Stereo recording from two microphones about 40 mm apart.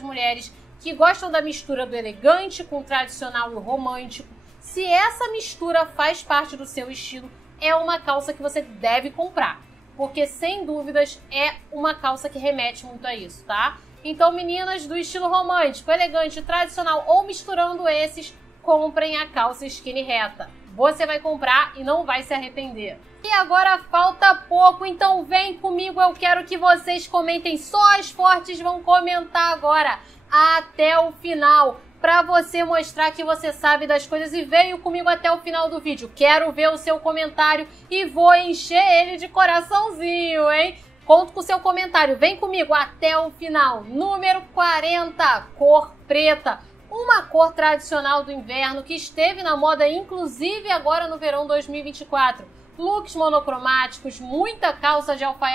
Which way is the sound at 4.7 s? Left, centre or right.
Centre.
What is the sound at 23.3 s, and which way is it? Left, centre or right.
A woman's voice, right.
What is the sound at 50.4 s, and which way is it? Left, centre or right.
A woman's voice, centre.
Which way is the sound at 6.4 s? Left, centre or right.
Centre.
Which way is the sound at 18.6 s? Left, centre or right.
Centre.